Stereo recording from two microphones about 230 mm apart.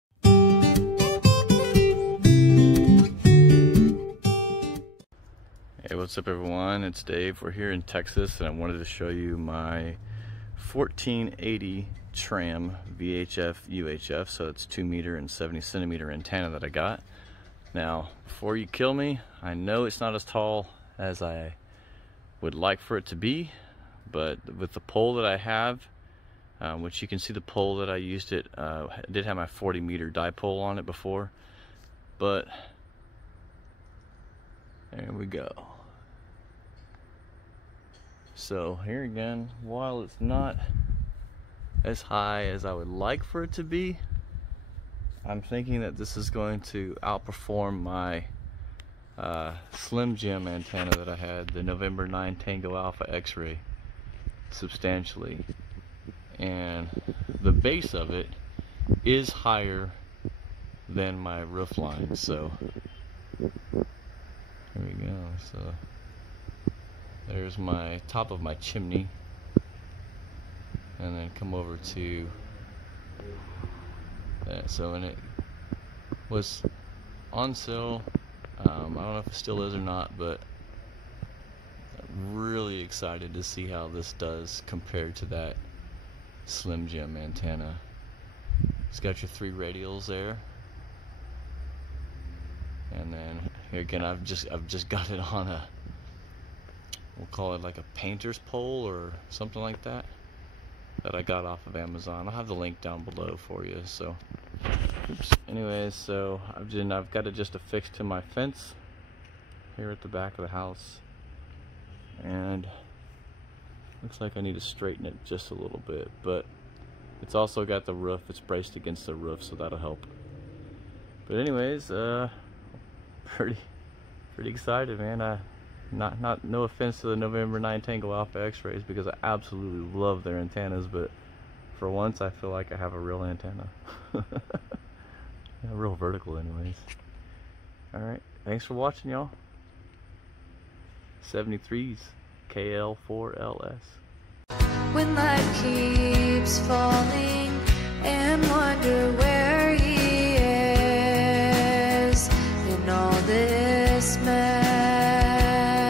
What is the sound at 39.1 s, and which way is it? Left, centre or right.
Speech, right.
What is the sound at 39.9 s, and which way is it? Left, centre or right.
Speech, centre.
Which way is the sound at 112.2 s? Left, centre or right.
Right.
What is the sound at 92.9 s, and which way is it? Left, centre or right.
Speech, right.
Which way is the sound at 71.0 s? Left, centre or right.
Right.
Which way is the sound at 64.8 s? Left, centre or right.
Right.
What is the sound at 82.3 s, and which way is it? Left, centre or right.
Speech, right.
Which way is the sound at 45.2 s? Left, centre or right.
Centre.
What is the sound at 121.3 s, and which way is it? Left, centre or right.
Speech, right.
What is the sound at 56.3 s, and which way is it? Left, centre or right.
Speech, right.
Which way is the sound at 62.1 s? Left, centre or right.
Right.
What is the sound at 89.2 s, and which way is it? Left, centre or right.
Speech, right.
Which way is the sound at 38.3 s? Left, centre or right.
Centre.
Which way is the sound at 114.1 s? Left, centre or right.
Right.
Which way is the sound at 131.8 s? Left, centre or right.
Right.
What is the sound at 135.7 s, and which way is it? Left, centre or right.
Speech, centre.